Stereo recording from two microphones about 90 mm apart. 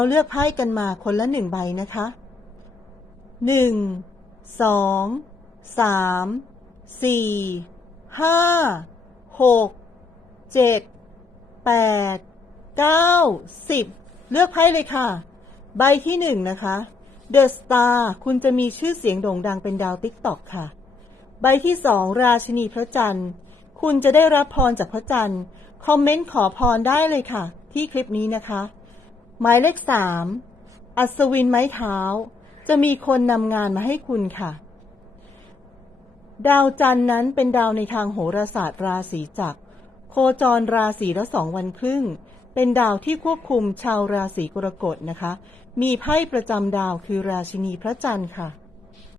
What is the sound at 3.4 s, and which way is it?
A woman's voice, 25° left (ahead or behind).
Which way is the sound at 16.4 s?
30° left (ahead or behind).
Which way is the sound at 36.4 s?
20° left (ahead or behind).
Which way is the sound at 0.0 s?
25° left (ahead or behind).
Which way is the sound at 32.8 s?
20° left (ahead or behind).